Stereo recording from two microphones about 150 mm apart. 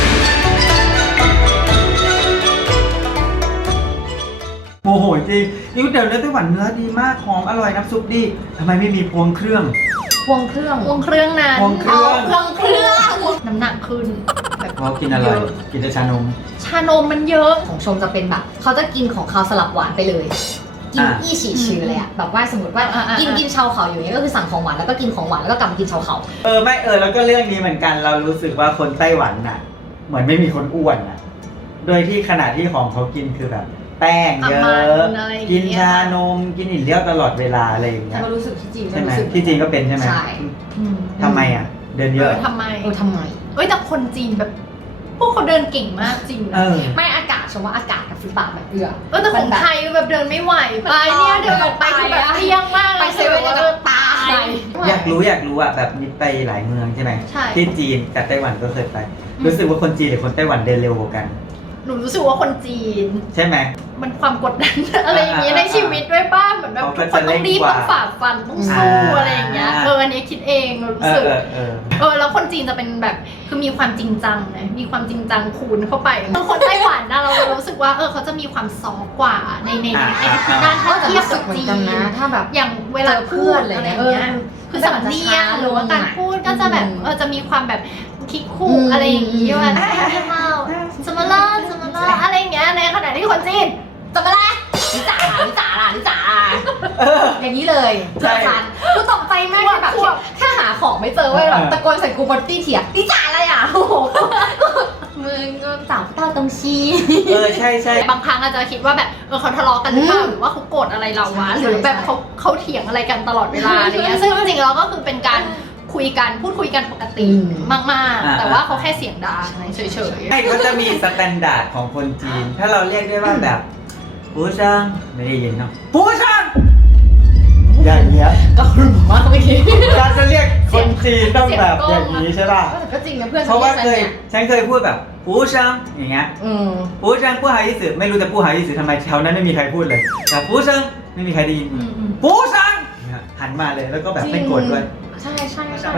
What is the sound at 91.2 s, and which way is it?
A woman's voice, centre (ahead or behind).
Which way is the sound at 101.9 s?
20° right (ahead or behind).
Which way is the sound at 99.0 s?
20° right (ahead or behind).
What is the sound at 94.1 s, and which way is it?
Speech, 20° right (ahead or behind).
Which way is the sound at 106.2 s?
20° right (ahead or behind).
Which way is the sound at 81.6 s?
20° right (ahead or behind).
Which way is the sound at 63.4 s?
20° left (ahead or behind).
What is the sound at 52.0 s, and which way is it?
A woman's voice, 20° right (ahead or behind).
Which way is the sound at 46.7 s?
20° right (ahead or behind).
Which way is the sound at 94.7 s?
Centre (ahead or behind).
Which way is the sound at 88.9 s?
Centre (ahead or behind).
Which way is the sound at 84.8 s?
Centre (ahead or behind).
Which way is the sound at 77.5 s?
Centre (ahead or behind).